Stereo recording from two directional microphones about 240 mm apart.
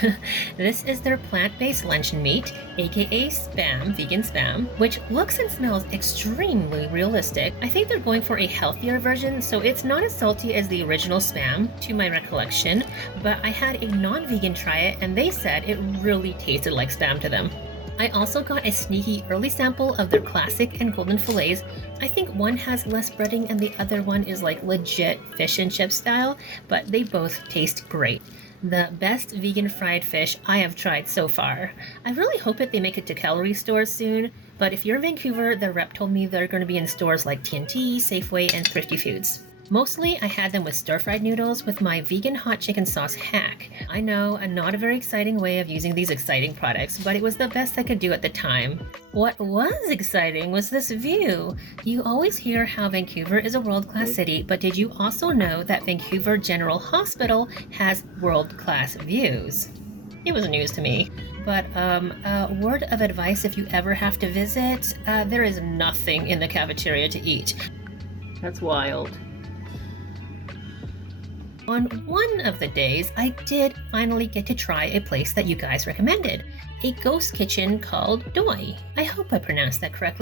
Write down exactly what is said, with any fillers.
This is their plant-based luncheon meat, aka Spam, vegan Spam, which looks and smells extremely realistic. I think they're going for a healthier version, so it's not as salty as the original Spam, to my recollection, but I had a non-vegan try it and they said it really tasted like Spam to them. I also got a sneaky early sample of their classic and golden fillets. I think one has less breading and the other one is like legit fish and chip style, but they both taste great. The best vegan fried fish I have tried so far. I really hope that they make it to Calorie stores soon, but if you're in Vancouver, the rep told me they're going to be in stores like T N T, Safeway, and Thrifty Foods. Mostly, I had them with stir-fried noodles with my vegan hot chicken sauce hack. I know, a not a very exciting way of using these exciting products, but it was the best I could do at the time. What was exciting was this view. You always hear how Vancouver is a world-class city, but did you also know that Vancouver General Hospital has world-class views? It was news to me. But um, a word of advice if you ever have to visit, uh, there is nothing in the cafeteria to eat. That's wild. On one of the days, I did finally get to try a place that you guys recommended, a ghost kitchen called Doi. I hope I pronounced that correctly.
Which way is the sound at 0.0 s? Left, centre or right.
Right.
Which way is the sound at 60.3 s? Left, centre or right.
Right.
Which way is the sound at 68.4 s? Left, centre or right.
Centre.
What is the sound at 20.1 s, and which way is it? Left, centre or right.
A woman's voice, right.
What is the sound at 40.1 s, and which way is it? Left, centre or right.
Speech, right.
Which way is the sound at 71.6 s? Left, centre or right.
Right.